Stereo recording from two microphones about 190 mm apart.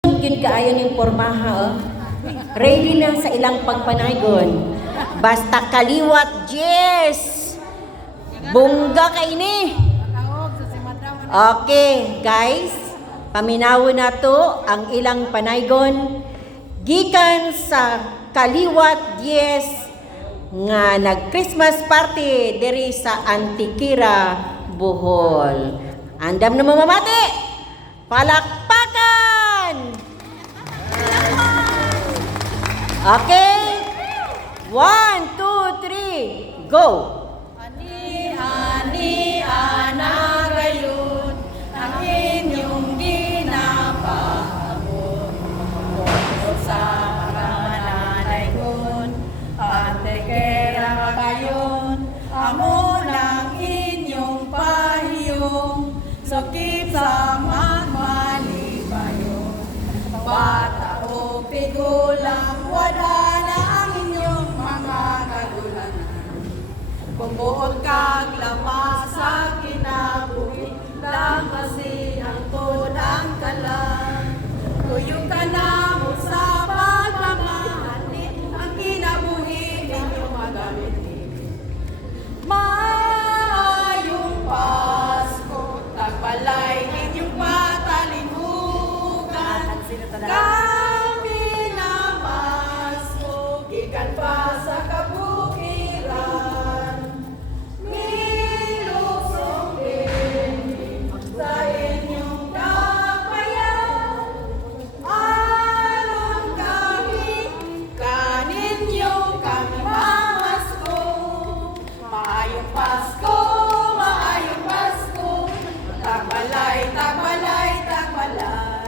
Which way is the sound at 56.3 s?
10° left (ahead or behind).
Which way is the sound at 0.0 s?
10° left (ahead or behind).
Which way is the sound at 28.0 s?
5° left (ahead or behind).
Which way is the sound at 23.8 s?
Centre (ahead or behind).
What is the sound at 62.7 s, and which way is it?
Music, 15° left (ahead or behind).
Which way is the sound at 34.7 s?
5° left (ahead or behind).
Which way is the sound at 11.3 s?
Centre (ahead or behind).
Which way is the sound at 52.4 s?
10° left (ahead or behind).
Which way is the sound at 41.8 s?
5° left (ahead or behind).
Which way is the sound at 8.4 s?
5° left (ahead or behind).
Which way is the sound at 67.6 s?
10° left (ahead or behind).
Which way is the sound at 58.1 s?
15° left (ahead or behind).